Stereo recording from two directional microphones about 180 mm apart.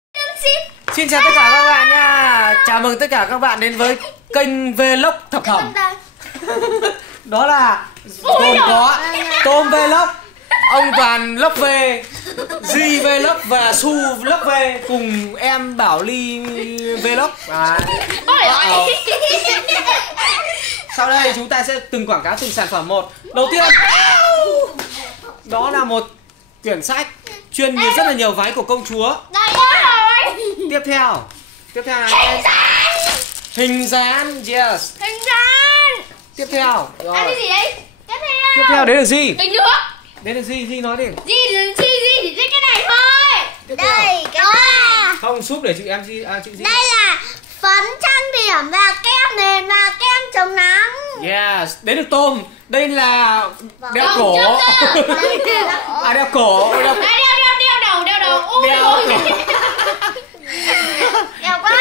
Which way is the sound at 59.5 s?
35° left (ahead or behind).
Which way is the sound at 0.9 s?
5° left (ahead or behind).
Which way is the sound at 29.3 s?
20° left (ahead or behind).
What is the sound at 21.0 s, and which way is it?
Speech, 30° left (ahead or behind).